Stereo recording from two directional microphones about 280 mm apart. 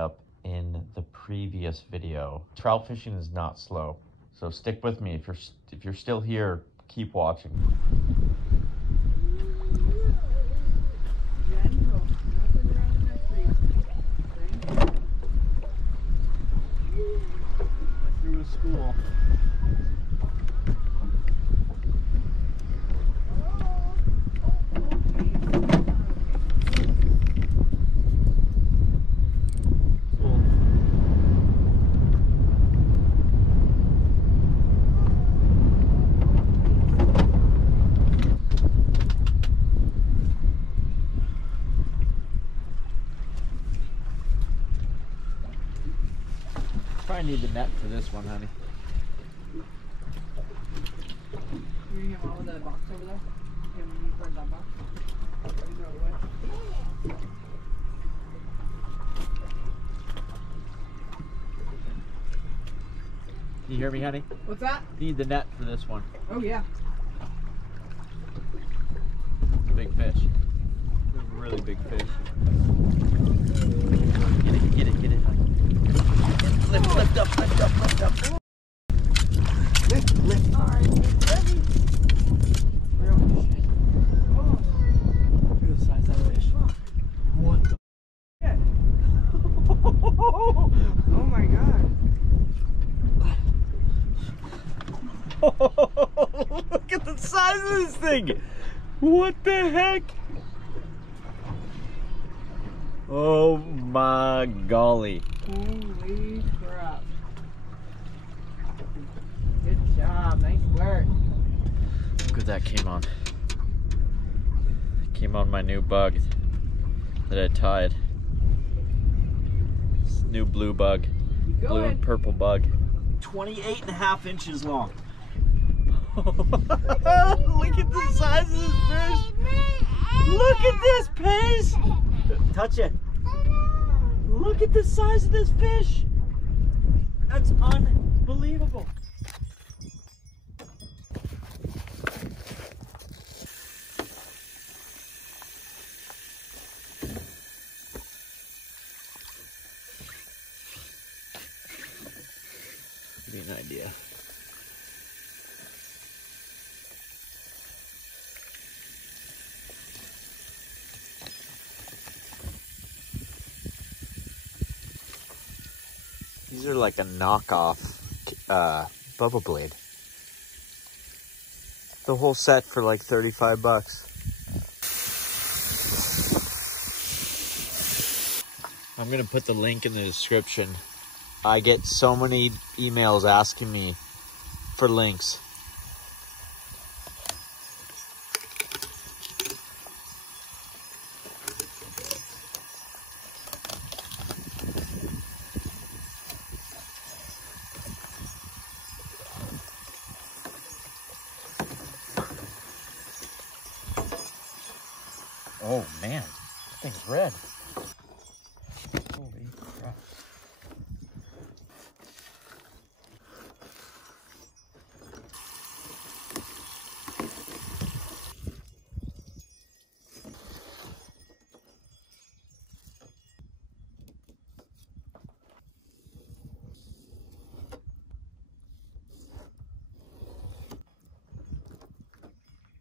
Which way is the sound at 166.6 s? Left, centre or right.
Centre.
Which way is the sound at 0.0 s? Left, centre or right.
Centre.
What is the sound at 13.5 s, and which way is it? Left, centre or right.
Vehicle, centre.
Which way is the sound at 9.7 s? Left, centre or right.
Centre.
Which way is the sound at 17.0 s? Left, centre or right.
Centre.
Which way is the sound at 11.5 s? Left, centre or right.
Centre.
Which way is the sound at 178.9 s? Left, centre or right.
Left.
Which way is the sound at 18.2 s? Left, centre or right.
Centre.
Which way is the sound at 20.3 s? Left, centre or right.
Centre.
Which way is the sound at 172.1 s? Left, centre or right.
Centre.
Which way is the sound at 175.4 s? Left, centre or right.
Centre.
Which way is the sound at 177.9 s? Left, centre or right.
Centre.